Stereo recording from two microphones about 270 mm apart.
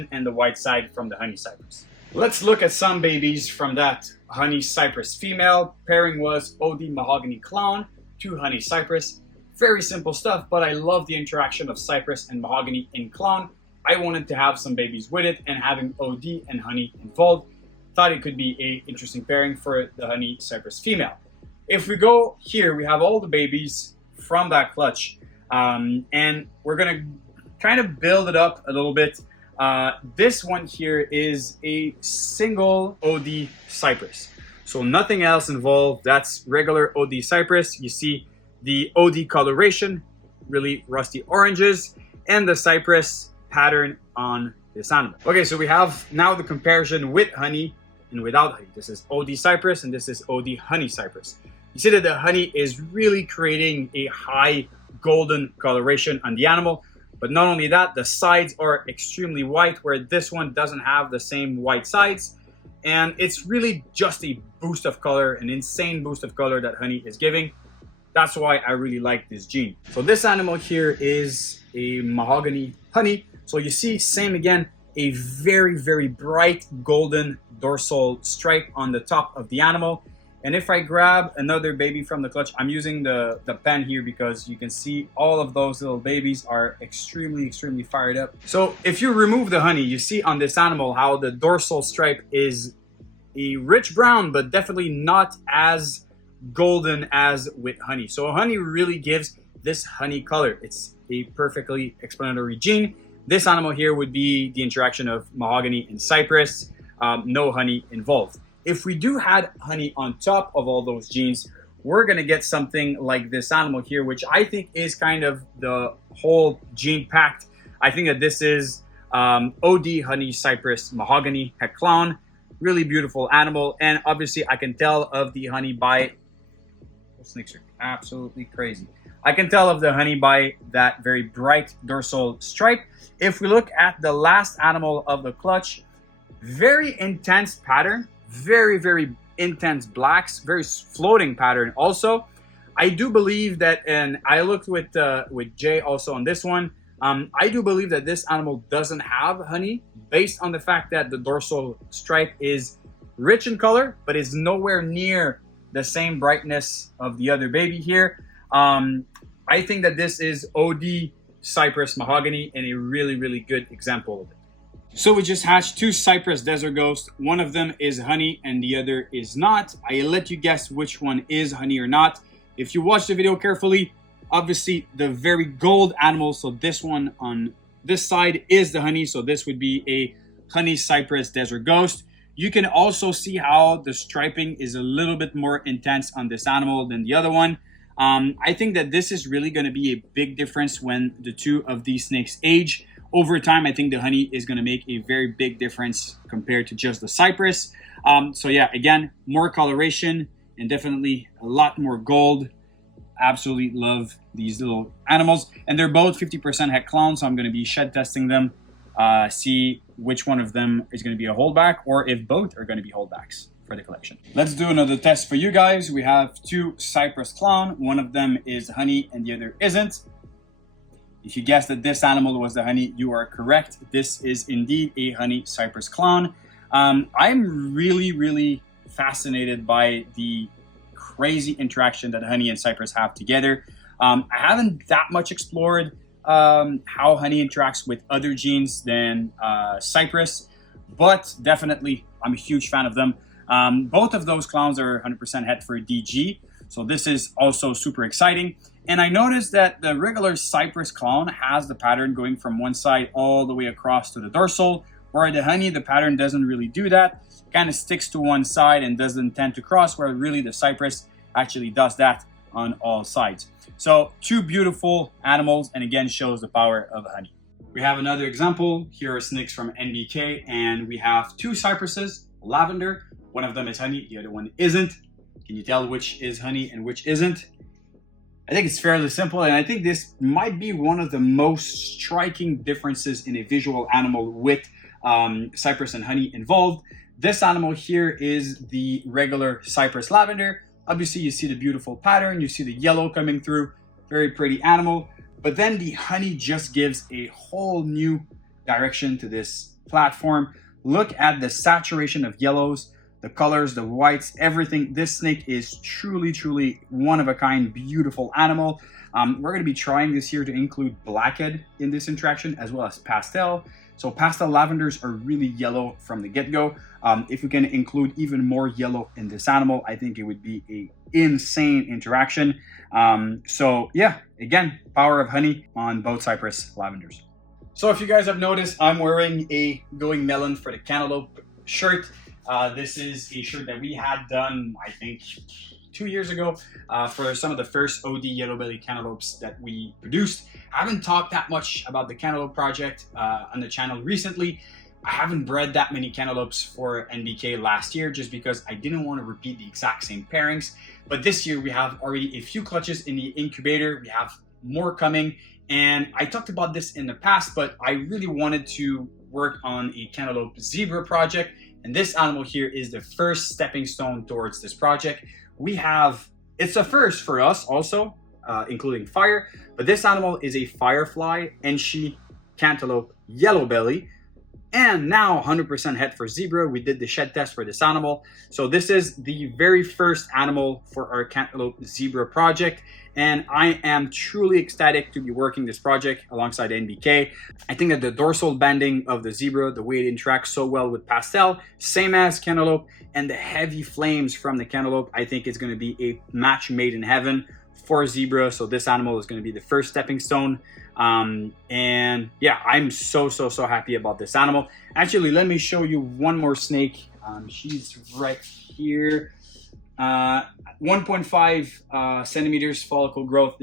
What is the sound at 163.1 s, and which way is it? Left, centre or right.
Speech, centre.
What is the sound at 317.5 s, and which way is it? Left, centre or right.
Speech, centre.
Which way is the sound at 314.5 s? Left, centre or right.
Centre.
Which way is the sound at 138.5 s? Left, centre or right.
Centre.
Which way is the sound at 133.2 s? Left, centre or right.
Centre.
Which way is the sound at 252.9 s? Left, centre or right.
Centre.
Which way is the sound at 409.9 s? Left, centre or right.
Left.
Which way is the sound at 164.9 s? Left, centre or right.
Centre.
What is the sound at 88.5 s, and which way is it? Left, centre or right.
Speech, centre.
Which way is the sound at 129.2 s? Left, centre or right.
Centre.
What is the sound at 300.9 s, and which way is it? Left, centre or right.
Speech, centre.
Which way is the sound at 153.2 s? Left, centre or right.
Centre.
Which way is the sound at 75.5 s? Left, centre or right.
Centre.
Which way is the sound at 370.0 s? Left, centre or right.
Centre.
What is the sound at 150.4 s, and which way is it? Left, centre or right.
Speech, centre.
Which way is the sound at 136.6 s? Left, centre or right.
Centre.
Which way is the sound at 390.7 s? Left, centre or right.
Centre.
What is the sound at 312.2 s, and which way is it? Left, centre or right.
Speech, centre.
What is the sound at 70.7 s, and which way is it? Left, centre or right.
Speech, centre.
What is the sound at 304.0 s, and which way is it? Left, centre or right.
Speech, centre.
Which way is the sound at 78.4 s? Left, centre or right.
Centre.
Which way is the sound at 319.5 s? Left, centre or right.
Centre.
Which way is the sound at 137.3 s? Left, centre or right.
Centre.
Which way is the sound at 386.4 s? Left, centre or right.
Centre.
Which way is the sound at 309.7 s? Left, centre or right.
Centre.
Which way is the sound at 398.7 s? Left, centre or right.
Centre.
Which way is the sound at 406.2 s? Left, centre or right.
Centre.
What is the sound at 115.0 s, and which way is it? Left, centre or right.
Speech, centre.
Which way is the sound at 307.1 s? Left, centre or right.
Centre.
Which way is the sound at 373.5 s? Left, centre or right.
Centre.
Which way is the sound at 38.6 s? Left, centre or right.
Centre.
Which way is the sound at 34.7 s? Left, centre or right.
Centre.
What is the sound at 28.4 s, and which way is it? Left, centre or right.
Speech, centre.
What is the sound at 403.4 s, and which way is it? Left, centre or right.
Speech, centre.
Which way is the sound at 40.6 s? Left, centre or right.
Centre.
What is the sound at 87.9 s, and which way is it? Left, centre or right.
Speech, left.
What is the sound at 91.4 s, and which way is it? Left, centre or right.
Speech, centre.